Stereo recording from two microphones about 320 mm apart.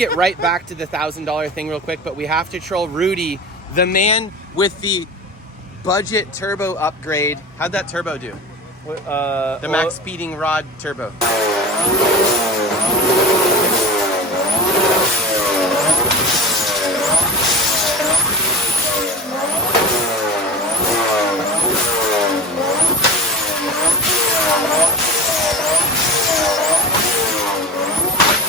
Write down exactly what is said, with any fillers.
Get right back to the thousand dollar thing real quick, but we have to troll Rudy, the man with the budget turbo upgrade. How'd that turbo do? Uh, the max well, speeding rod turbo.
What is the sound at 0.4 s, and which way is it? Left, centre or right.
Speech, centre.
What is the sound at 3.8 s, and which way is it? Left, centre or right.
Speech, left.